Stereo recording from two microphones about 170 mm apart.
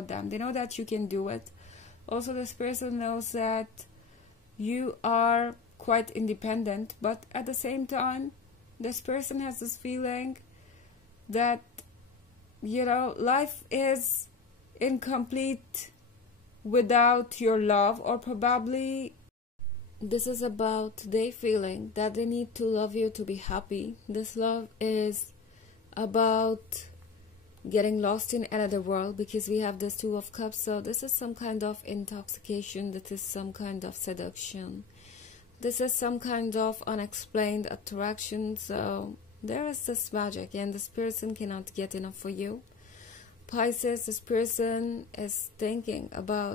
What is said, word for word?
them. They know that you can do it. Also, this person knows that you are quite independent, but at the same time, this person has this feeling that, you know, life is incomplete without your love, or probably this is about they feeling that they need to love you to be happy. This love is about getting lost in another world, because we have this Two of Cups. So this is some kind of intoxication, this is some kind of seduction, this is some kind of unexplained attraction. So there is this magic, and this person cannot get enough for you. Pisces, this person is thinking about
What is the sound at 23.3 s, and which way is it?
A woman's voice, 45° left (ahead or behind).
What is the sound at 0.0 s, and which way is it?
A woman's voice, 40° left (ahead or behind).